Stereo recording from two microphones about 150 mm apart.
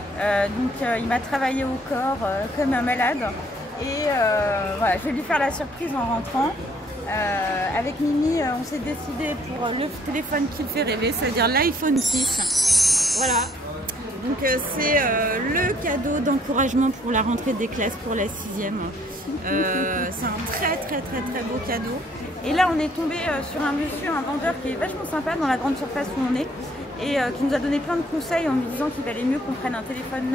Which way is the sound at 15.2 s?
65° right (ahead or behind).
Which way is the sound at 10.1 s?
80° right.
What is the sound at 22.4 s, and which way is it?
A woman's voice, 5° left (ahead or behind).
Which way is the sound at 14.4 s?
70° right (ahead or behind).